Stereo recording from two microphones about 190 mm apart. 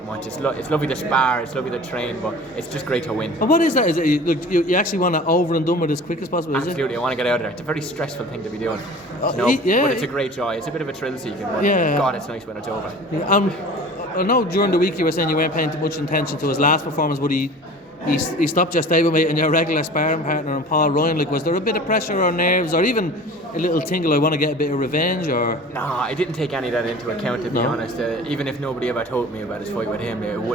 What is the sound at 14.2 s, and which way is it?
A man's voice, 50° left (ahead or behind).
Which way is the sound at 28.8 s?
5° left (ahead or behind).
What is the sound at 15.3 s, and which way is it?
A man's voice, 50° left (ahead or behind).